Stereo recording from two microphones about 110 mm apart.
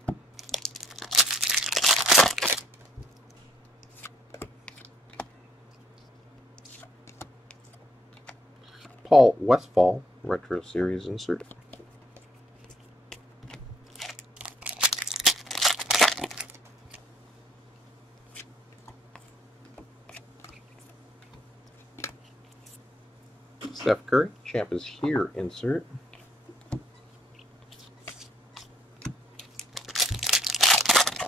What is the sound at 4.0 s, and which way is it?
Shuffling cards, 20° left (ahead or behind).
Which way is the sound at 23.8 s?
Centre (ahead or behind).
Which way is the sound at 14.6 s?
10° right (ahead or behind).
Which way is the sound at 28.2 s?
Centre (ahead or behind).